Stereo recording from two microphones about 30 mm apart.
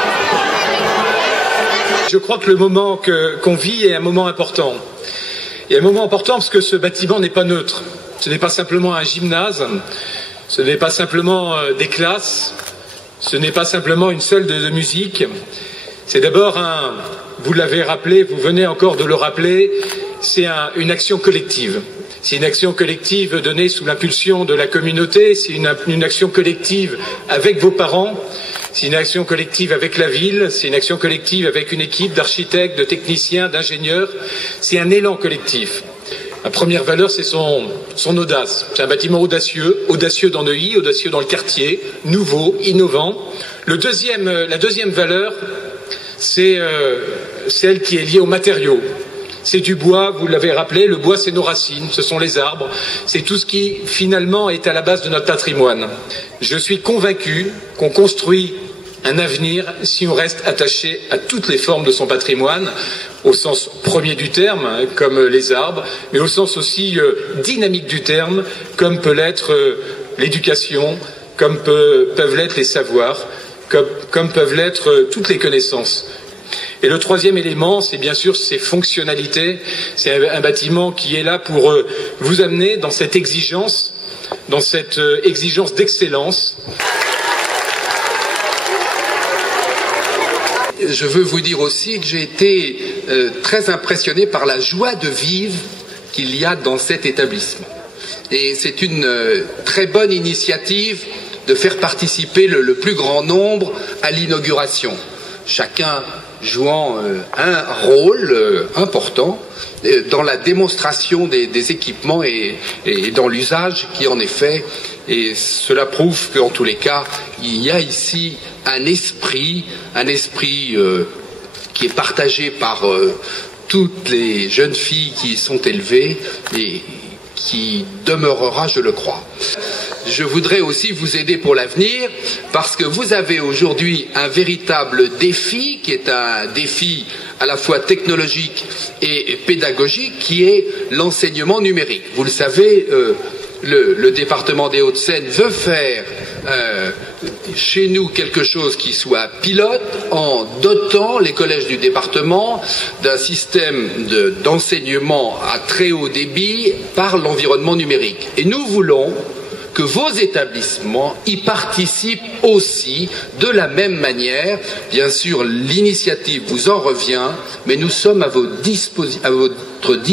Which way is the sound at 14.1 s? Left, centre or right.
Left.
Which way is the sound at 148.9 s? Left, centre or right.
Left.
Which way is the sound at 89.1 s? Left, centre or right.
Centre.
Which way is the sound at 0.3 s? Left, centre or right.
Centre.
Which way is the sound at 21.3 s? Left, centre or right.
Left.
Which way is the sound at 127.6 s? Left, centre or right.
Left.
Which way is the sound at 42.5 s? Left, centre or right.
Left.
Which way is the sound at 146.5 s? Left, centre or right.
Left.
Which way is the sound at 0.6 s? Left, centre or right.
Centre.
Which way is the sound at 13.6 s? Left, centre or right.
Left.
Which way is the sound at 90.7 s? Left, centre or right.
Left.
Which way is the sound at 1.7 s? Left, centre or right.
Centre.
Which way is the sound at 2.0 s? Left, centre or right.
Left.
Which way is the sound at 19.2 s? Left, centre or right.
Left.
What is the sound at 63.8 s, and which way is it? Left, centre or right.
A man's voice, left.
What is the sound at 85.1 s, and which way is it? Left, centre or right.
A man's voice, left.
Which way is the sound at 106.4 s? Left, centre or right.
Left.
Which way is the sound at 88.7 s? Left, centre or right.
Centre.